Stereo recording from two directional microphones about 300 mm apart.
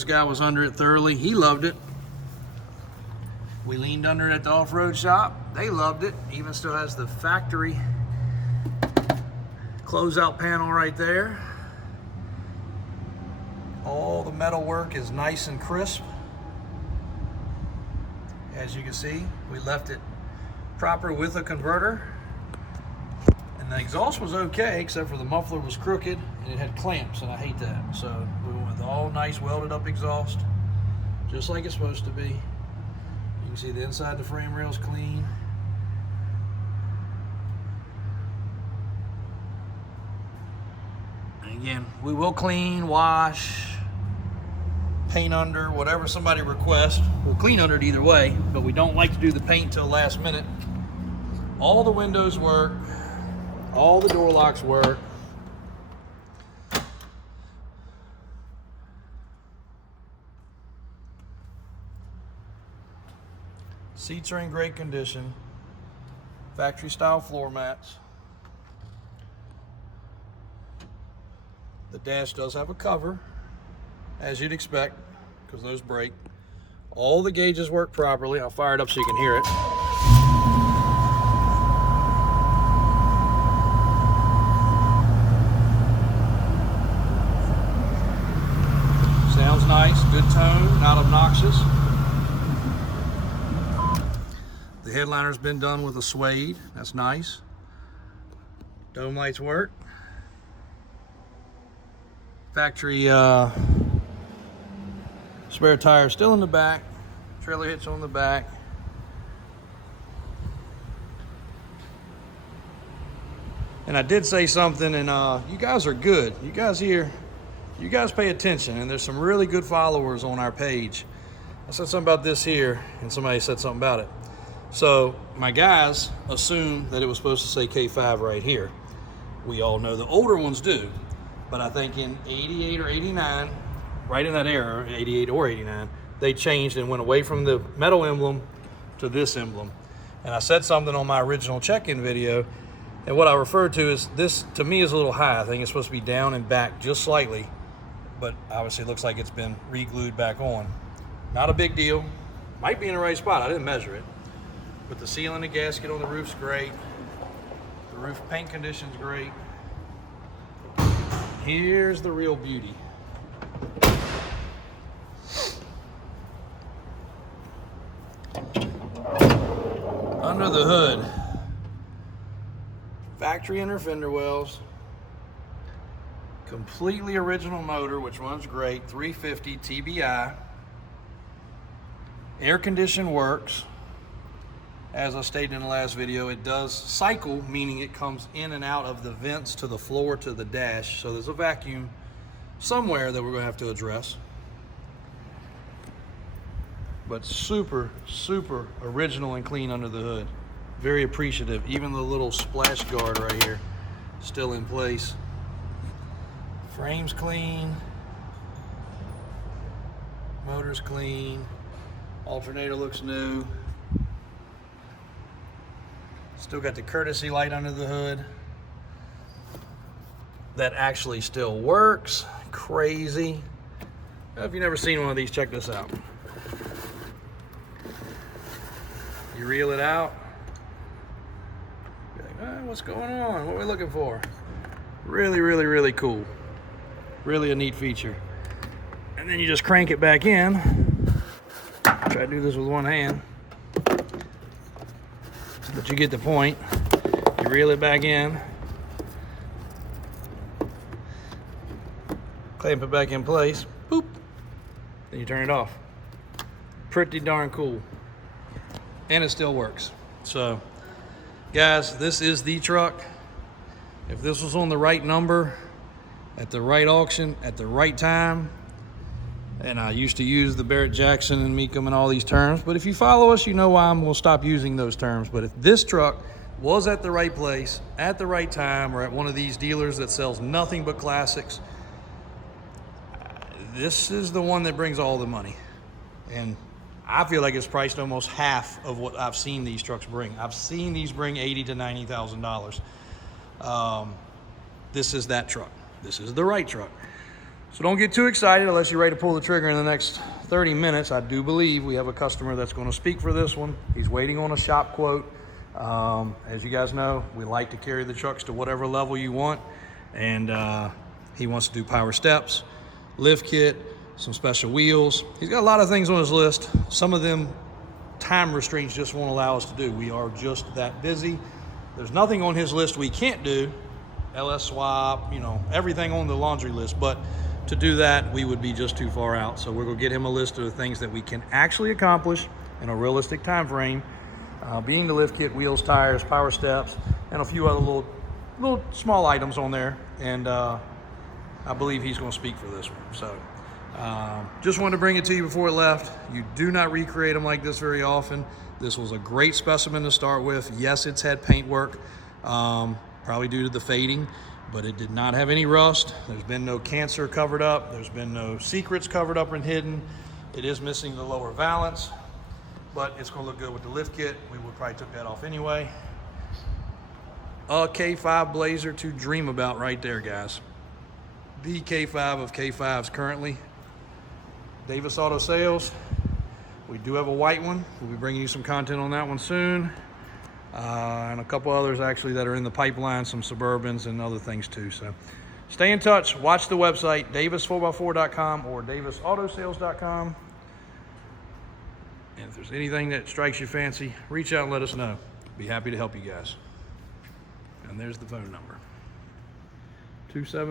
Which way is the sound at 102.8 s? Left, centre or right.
Centre.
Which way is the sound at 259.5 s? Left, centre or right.
Centre.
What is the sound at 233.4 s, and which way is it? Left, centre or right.
Speech, centre.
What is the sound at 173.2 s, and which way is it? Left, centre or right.
Speech, centre.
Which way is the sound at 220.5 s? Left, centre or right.
Centre.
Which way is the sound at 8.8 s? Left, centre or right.
Centre.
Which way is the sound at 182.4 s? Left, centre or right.
Centre.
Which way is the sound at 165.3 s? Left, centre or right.
Centre.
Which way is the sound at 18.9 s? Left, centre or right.
Centre.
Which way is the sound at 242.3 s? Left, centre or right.
Left.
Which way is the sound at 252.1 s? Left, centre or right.
Centre.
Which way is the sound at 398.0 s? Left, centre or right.
Centre.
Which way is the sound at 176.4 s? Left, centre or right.
Centre.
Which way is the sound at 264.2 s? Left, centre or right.
Centre.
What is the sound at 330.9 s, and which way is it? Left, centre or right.
A man's voice, centre.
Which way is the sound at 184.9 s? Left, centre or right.
Centre.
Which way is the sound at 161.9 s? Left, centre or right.
Right.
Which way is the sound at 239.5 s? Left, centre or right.
Centre.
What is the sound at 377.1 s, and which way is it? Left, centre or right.
A man's voice, centre.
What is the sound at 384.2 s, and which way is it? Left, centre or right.
A man's voice, centre.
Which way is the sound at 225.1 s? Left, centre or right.
Left.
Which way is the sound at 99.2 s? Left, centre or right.
Centre.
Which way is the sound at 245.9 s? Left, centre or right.
Centre.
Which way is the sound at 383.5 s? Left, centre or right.
Centre.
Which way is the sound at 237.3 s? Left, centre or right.
Centre.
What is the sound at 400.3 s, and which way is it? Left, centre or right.
Speech, centre.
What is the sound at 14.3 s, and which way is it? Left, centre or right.
Speech, centre.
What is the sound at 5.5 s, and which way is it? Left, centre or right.
Speech, centre.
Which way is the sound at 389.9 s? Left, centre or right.
Centre.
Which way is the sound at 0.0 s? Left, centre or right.
Centre.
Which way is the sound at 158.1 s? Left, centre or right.
Centre.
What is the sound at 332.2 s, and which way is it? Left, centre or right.
A man's voice, centre.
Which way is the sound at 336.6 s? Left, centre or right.
Centre.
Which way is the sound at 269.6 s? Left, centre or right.
Centre.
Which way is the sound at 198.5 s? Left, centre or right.
Centre.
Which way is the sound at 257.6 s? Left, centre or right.
Centre.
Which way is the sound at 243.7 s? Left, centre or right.
Centre.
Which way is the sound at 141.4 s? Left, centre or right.
Centre.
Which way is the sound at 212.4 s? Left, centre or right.
Centre.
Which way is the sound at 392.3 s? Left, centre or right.
Centre.